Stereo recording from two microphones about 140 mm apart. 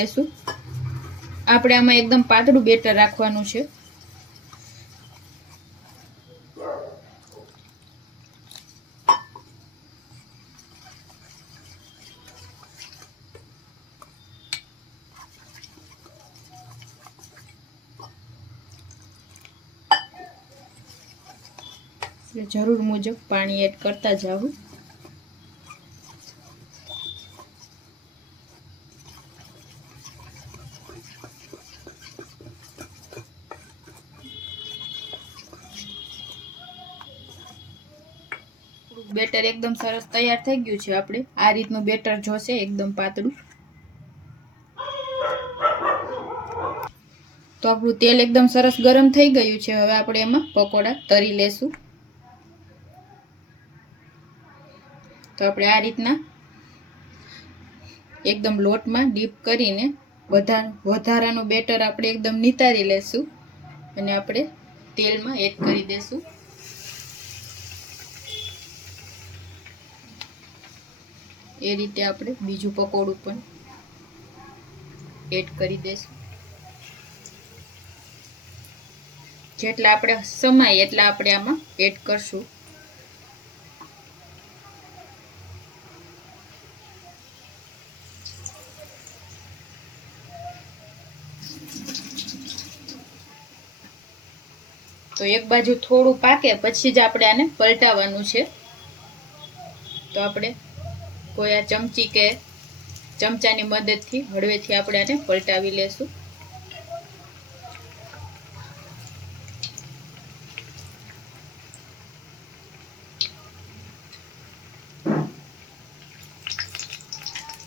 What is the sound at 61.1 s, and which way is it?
Speech, 90° right.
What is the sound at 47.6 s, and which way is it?
Speech, 90° right.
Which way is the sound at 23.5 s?
90° right.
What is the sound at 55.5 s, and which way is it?
Speech, 90° right.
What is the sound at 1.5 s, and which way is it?
A woman's voice, 90° right.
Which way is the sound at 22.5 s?
90° right.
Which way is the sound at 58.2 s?
90° right.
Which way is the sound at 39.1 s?
90° right.